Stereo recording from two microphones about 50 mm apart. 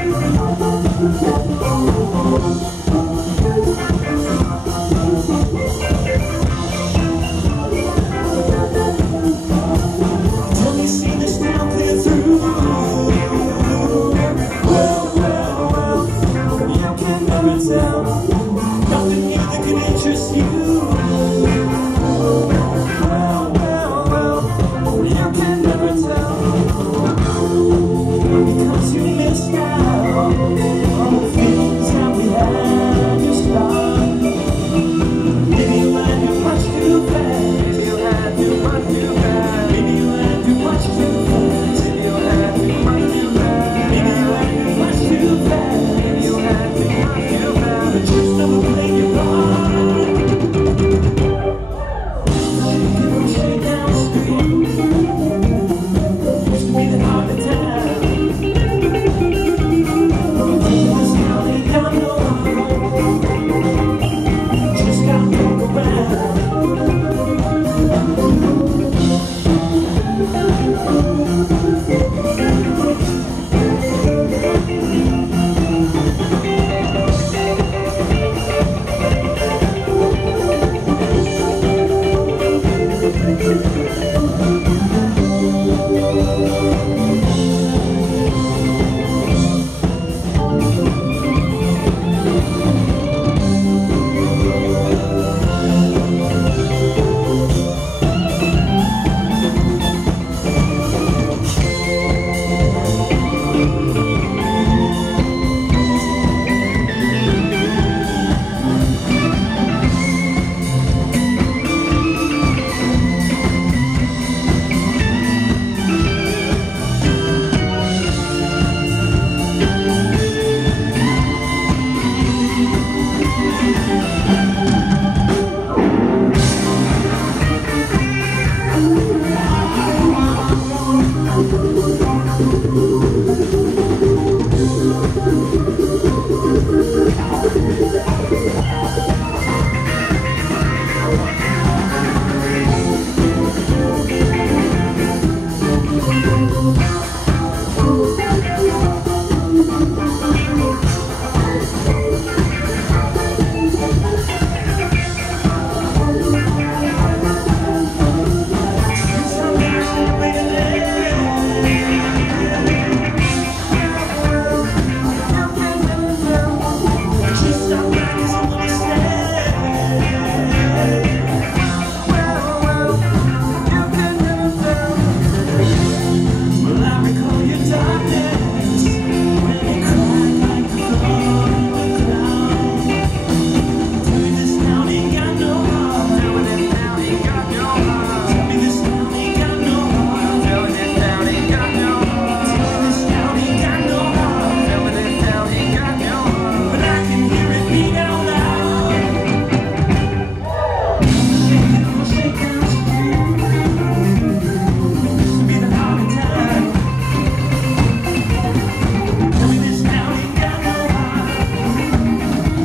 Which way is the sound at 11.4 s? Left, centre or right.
Right.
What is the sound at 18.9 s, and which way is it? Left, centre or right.
Music, right.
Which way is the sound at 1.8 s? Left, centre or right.
Right.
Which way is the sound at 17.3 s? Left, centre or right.
Right.